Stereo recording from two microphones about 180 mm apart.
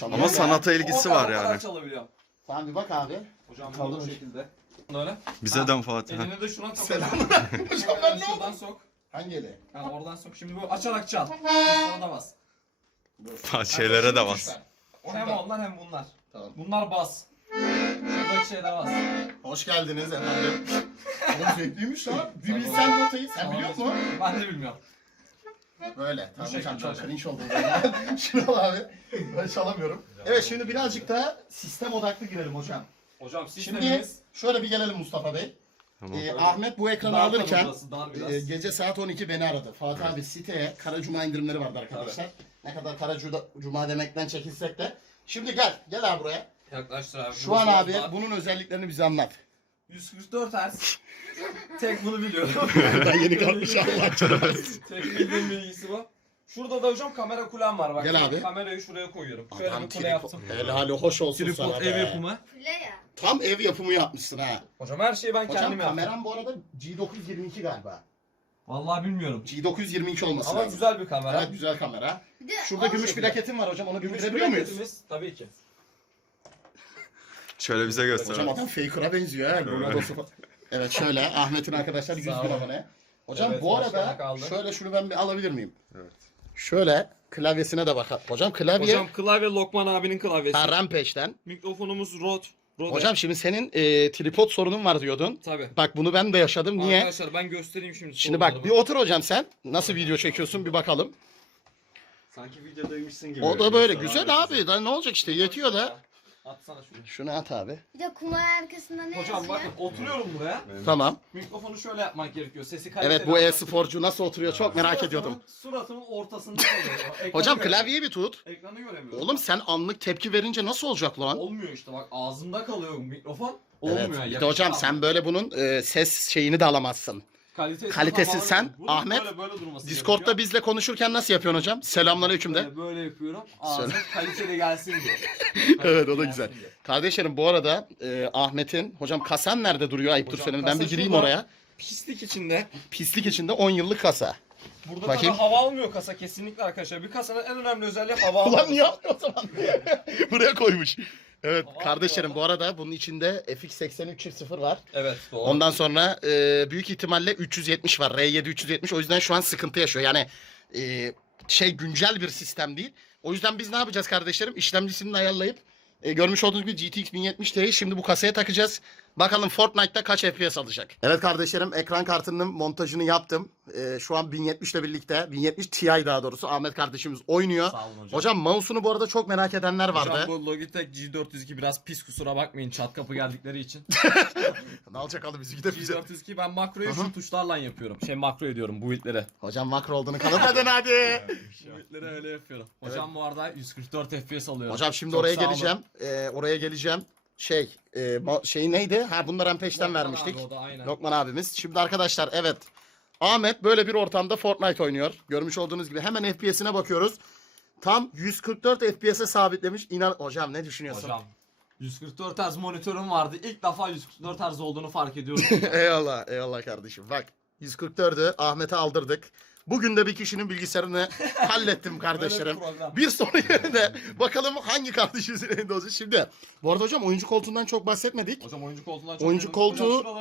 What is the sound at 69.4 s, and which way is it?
Speech, 85° right.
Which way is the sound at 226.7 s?
60° right (ahead or behind).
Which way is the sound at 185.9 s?
75° right (ahead or behind).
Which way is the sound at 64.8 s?
30° right (ahead or behind).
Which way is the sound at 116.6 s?
5° left (ahead or behind).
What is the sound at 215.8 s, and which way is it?
Speech, 5° right (ahead or behind).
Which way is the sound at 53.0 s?
55° right (ahead or behind).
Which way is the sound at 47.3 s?
25° right (ahead or behind).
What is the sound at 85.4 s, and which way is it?
Speech, 60° right (ahead or behind).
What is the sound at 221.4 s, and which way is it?
A man's voice, 5° right (ahead or behind).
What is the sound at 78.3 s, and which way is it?
Speech, 70° right (ahead or behind).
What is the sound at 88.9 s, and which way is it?
Speech, 55° right (ahead or behind).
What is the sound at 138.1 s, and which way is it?
Speech, centre (ahead or behind).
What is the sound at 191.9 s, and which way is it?
Speech, 65° right (ahead or behind).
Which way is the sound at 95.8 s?
Centre (ahead or behind).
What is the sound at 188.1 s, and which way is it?
Speech, 35° right (ahead or behind).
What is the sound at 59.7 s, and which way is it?
A man's voice, 30° right (ahead or behind).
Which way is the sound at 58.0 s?
70° right (ahead or behind).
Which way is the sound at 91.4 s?
65° right (ahead or behind).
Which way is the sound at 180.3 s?
75° right (ahead or behind).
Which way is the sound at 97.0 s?
75° right (ahead or behind).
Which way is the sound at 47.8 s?
75° right (ahead or behind).